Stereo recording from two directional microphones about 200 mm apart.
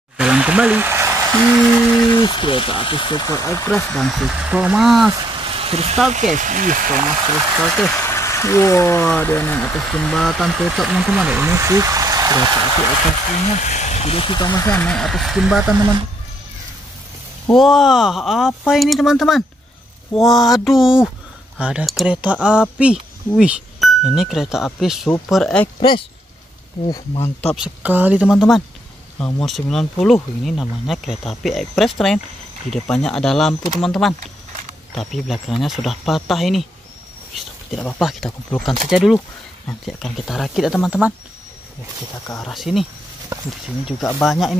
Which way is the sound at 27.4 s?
5° right (ahead or behind).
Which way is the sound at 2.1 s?
25° left (ahead or behind).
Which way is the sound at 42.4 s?
Centre (ahead or behind).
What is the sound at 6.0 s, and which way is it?
Speech, 35° right (ahead or behind).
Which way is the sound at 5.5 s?
30° right (ahead or behind).